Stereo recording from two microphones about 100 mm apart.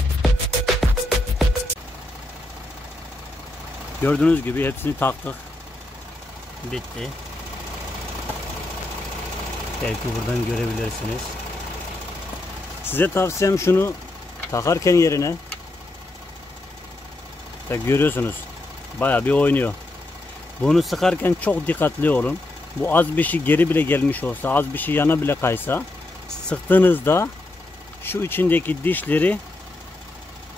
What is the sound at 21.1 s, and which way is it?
Speech, 15° left (ahead or behind).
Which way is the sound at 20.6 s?
Centre (ahead or behind).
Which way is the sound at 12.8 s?
20° left (ahead or behind).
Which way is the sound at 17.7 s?
25° left (ahead or behind).